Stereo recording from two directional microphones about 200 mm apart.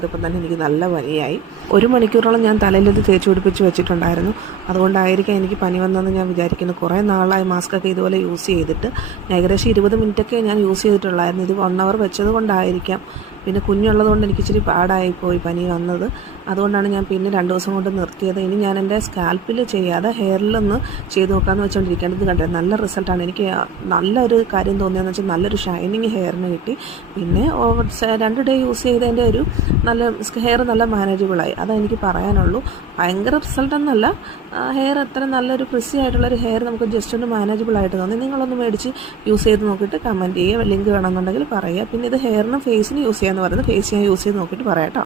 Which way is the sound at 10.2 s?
35° right (ahead or behind).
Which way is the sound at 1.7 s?
40° right (ahead or behind).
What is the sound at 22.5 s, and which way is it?
A woman's voice, 30° right (ahead or behind).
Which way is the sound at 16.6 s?
30° right (ahead or behind).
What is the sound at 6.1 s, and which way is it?
Speech, 35° right (ahead or behind).